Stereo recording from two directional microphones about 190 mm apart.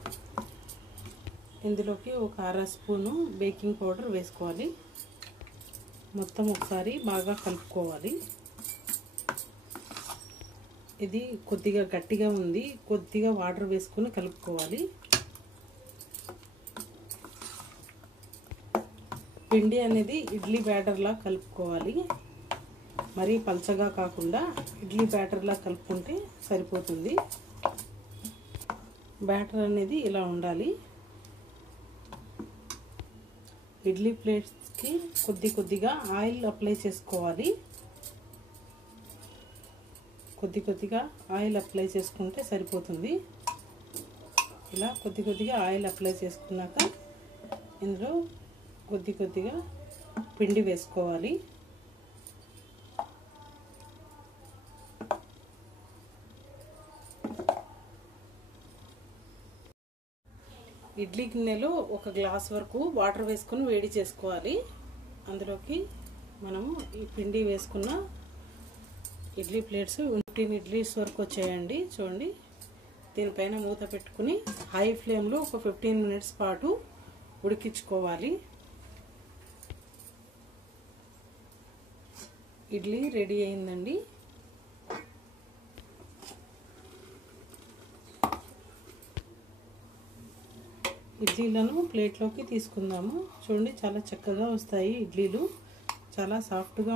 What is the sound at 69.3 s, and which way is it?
Speech, 65° right (ahead or behind).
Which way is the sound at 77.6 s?
65° right (ahead or behind).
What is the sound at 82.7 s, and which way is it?
Speech, 55° right (ahead or behind).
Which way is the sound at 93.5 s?
50° right (ahead or behind).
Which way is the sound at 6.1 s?
50° right (ahead or behind).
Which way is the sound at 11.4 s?
55° right (ahead or behind).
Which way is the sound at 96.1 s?
60° right (ahead or behind).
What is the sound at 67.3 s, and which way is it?
Speech, 70° right (ahead or behind).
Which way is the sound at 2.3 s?
55° right (ahead or behind).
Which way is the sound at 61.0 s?
60° right (ahead or behind).